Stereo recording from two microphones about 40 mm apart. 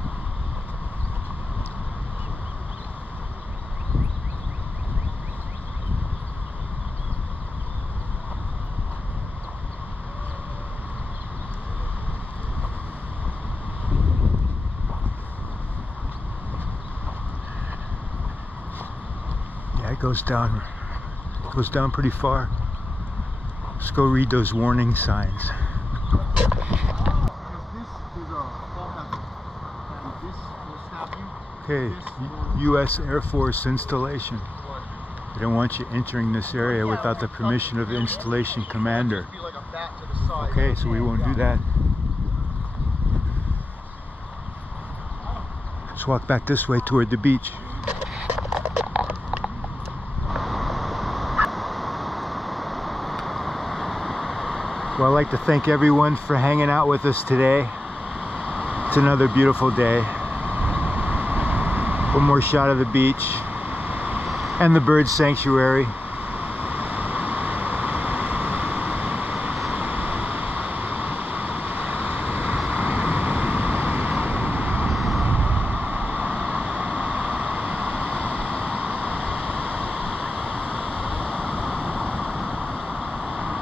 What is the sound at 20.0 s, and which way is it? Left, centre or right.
Speech, left.